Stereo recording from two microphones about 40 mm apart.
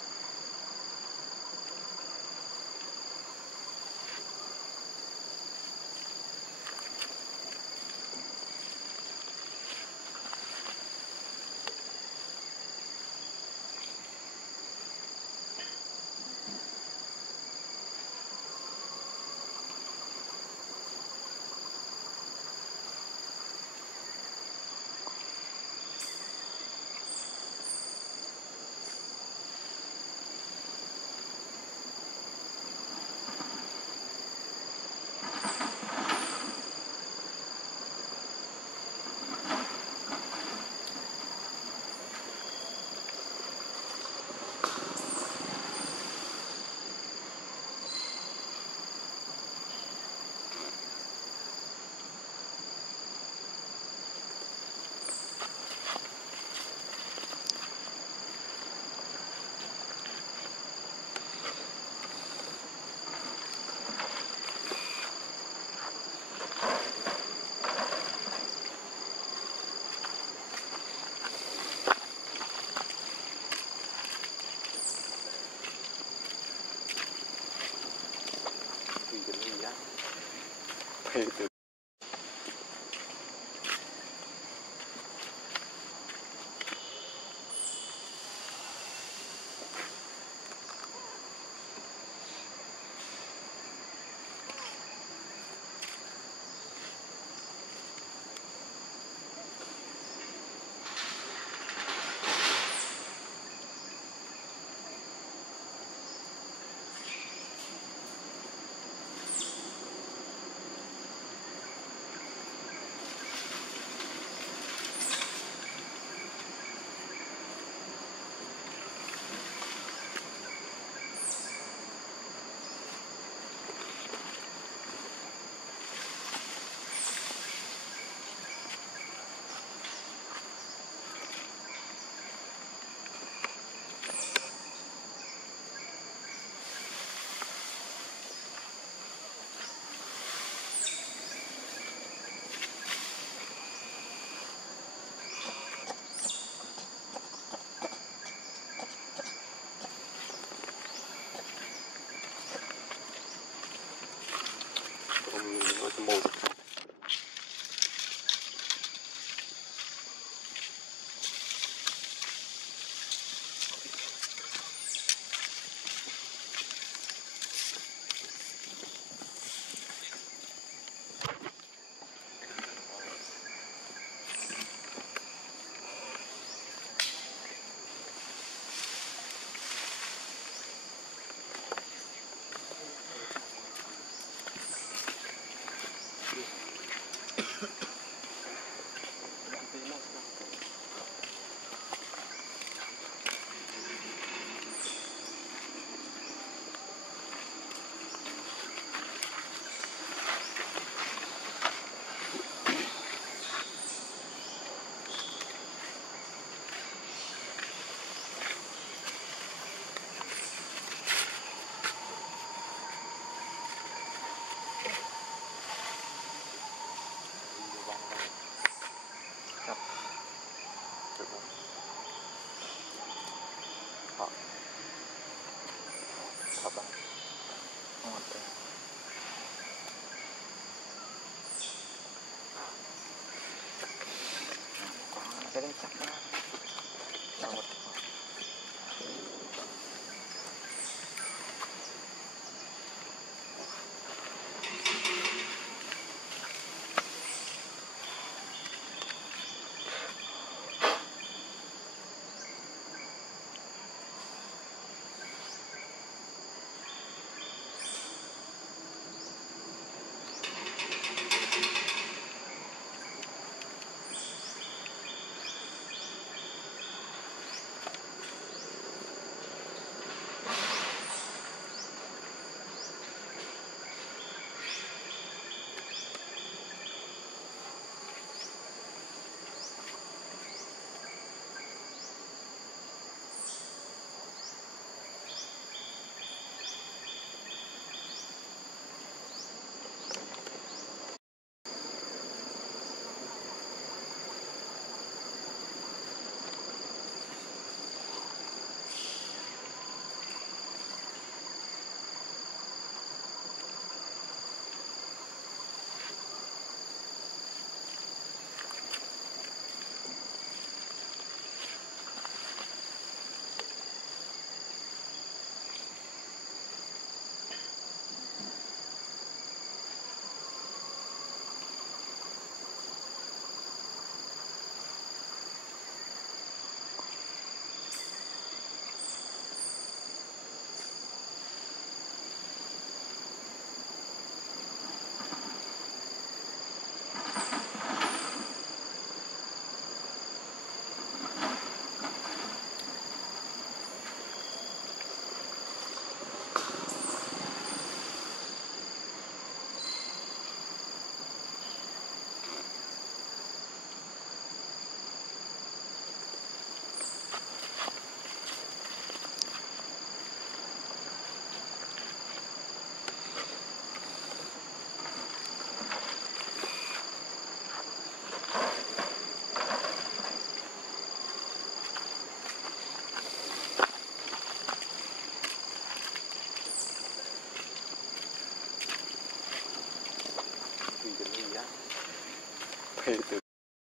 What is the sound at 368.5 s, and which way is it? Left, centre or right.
Insect, centre.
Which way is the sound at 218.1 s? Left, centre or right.
Right.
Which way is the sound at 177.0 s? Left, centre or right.
Left.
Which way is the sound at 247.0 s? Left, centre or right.
Left.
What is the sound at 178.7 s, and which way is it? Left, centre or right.
Boat, centre.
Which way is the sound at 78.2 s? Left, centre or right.
Centre.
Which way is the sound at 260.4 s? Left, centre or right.
Centre.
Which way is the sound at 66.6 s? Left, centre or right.
Centre.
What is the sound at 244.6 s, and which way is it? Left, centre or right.
Mechanisms, centre.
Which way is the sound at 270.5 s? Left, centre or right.
Centre.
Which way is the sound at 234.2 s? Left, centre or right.
Right.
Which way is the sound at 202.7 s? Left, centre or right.
Left.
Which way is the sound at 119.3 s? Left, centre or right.
Centre.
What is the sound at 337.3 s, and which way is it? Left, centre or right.
Train, centre.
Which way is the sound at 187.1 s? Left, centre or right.
Centre.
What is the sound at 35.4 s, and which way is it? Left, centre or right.
Train, centre.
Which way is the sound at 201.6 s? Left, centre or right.
Left.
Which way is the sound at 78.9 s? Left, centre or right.
Left.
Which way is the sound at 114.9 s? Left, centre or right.
Centre.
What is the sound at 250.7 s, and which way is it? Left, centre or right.
Cricket, centre.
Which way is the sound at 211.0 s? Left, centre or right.
Right.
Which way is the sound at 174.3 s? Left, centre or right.
Left.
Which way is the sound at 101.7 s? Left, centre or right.
Right.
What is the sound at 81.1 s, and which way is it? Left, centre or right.
Speech, centre.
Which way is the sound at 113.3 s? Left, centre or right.
Centre.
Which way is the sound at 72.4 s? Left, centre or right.
Right.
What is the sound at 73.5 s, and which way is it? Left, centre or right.
Cricket, right.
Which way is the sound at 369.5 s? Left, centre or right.
Centre.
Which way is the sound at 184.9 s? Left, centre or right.
Left.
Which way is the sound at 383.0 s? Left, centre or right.
Right.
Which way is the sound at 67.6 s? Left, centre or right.
Centre.